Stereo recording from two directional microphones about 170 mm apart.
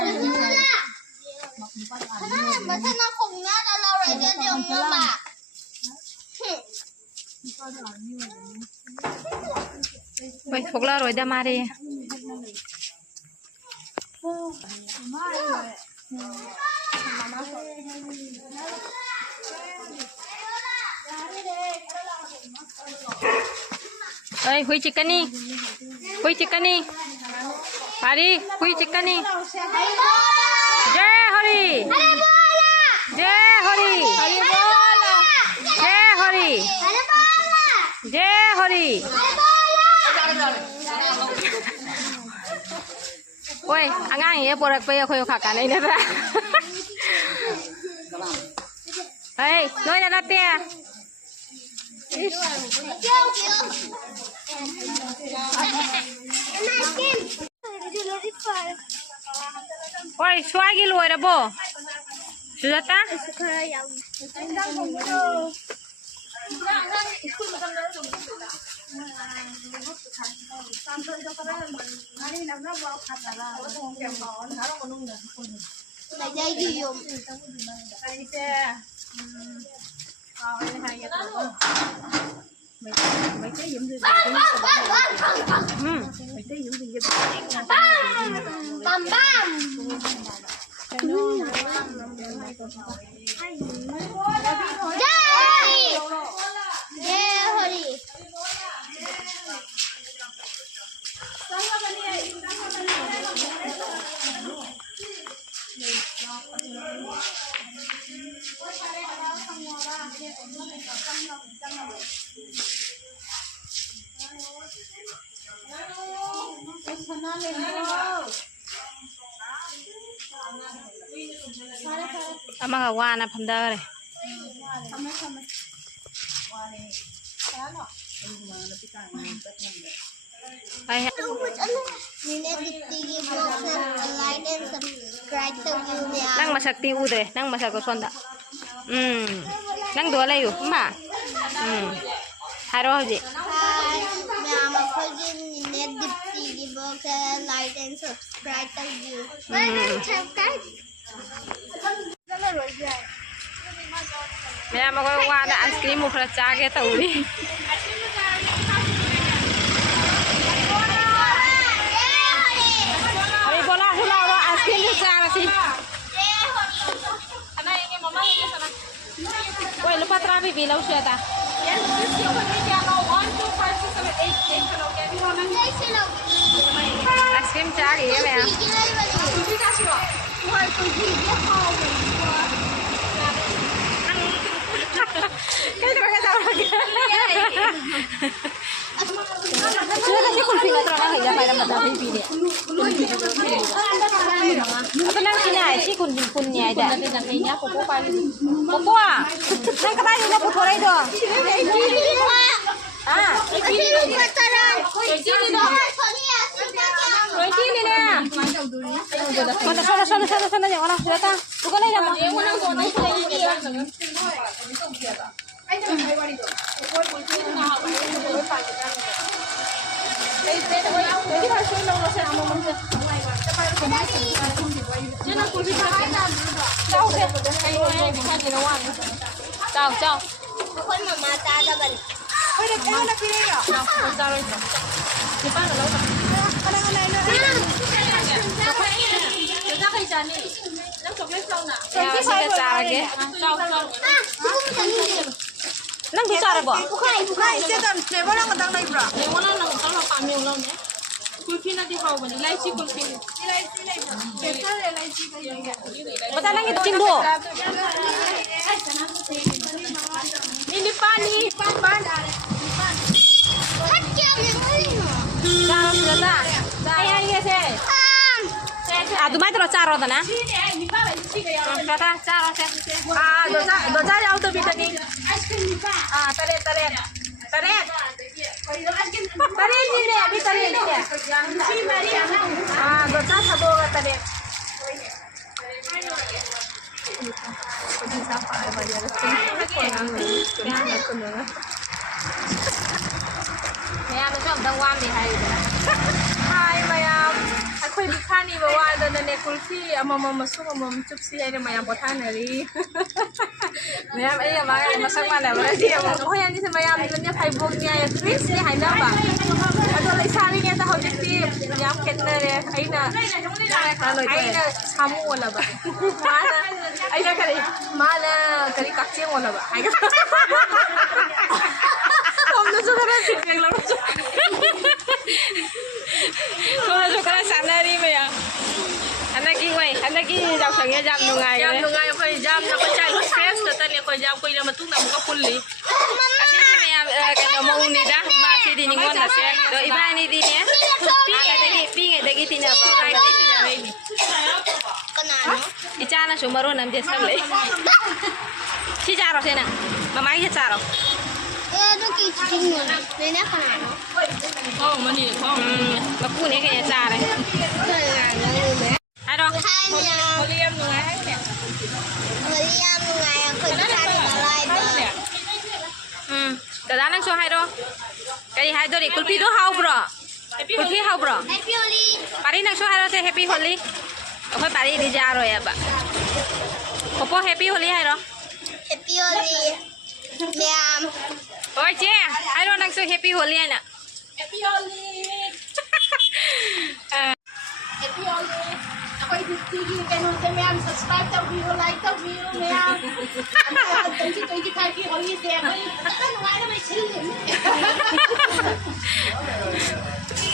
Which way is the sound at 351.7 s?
15° left (ahead or behind).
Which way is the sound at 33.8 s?
15° left (ahead or behind).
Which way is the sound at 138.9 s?
5° right (ahead or behind).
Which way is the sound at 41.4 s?
10° right (ahead or behind).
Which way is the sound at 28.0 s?
25° right (ahead or behind).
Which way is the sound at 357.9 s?
60° right (ahead or behind).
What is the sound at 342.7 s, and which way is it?
A child's voice, 30° left (ahead or behind).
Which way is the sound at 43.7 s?
15° right (ahead or behind).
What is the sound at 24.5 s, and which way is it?
A woman's voice, 30° right (ahead or behind).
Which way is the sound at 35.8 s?
15° right (ahead or behind).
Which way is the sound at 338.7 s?
35° right (ahead or behind).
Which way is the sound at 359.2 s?
Centre (ahead or behind).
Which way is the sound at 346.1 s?
5° left (ahead or behind).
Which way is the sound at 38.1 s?
10° right (ahead or behind).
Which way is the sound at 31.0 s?
10° right (ahead or behind).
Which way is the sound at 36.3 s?
10° right (ahead or behind).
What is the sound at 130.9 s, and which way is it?
Speech, 5° right (ahead or behind).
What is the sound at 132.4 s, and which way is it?
A child's voice, 10° right (ahead or behind).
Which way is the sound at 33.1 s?
15° right (ahead or behind).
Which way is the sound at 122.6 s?
Centre (ahead or behind).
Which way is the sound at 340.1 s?
5° left (ahead or behind).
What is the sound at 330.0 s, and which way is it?
A woman's voice, 5° left (ahead or behind).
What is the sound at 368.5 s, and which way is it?
A woman's voice, centre (ahead or behind).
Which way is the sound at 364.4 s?
15° right (ahead or behind).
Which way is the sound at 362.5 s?
15° right (ahead or behind).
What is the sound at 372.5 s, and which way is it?
A woman's voice, centre (ahead or behind).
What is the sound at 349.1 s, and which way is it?
A woman's voice, 5° left (ahead or behind).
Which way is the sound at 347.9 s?
25° left (ahead or behind).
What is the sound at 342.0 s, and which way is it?
A woman's voice, 15° left (ahead or behind).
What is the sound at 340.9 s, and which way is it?
A child's voice, 30° left (ahead or behind).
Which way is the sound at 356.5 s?
5° left (ahead or behind).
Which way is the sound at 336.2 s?
30° left (ahead or behind).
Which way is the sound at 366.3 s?
Centre (ahead or behind).